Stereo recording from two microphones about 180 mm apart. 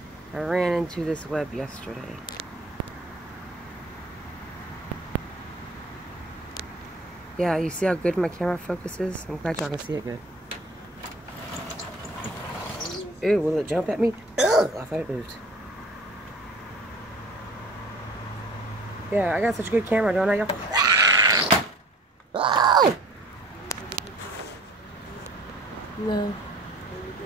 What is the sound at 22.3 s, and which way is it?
Groan, 25° right (ahead or behind).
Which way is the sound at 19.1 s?
10° right (ahead or behind).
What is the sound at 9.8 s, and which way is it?
Speech, 20° right (ahead or behind).